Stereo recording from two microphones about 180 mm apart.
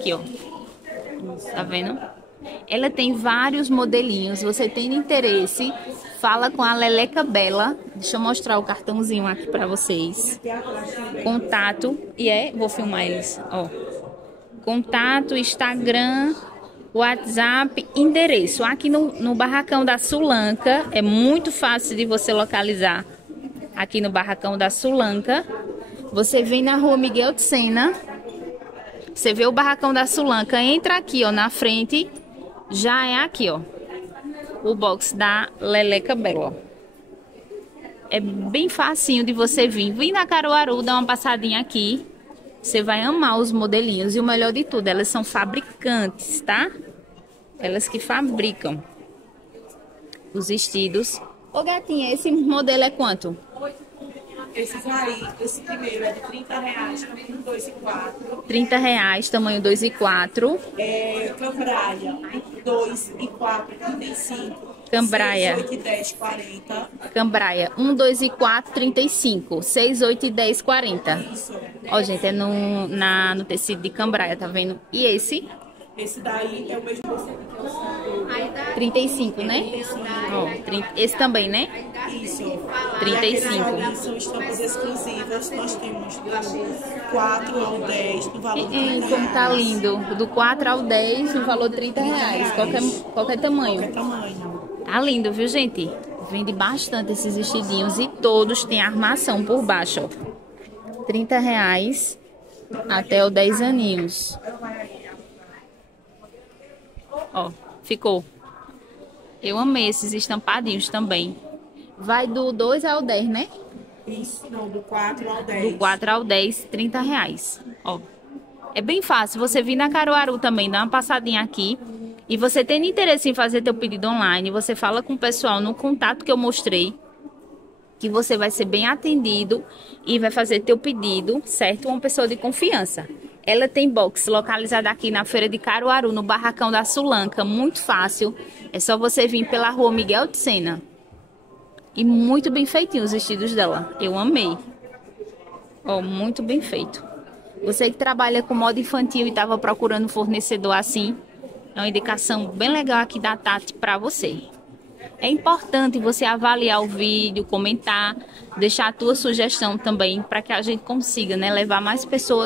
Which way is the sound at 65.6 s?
50° right (ahead or behind).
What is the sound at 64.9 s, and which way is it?
A woman's voice, 10° right (ahead or behind).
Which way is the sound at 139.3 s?
15° right (ahead or behind).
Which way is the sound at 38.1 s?
10° right (ahead or behind).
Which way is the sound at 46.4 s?
5° right (ahead or behind).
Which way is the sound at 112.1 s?
25° right (ahead or behind).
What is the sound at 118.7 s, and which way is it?
A woman's voice, centre (ahead or behind).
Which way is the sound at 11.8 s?
Centre (ahead or behind).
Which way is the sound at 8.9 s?
40° right (ahead or behind).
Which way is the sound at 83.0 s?
5° right (ahead or behind).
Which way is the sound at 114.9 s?
65° right (ahead or behind).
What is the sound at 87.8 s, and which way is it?
Speech, 40° right (ahead or behind).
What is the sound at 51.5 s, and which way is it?
A woman's voice, 40° right (ahead or behind).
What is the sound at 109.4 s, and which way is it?
A woman's voice, centre (ahead or behind).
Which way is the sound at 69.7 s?
20° right (ahead or behind).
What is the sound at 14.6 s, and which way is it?
A woman's voice, 5° right (ahead or behind).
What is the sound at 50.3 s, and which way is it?
A woman's voice, 15° right (ahead or behind).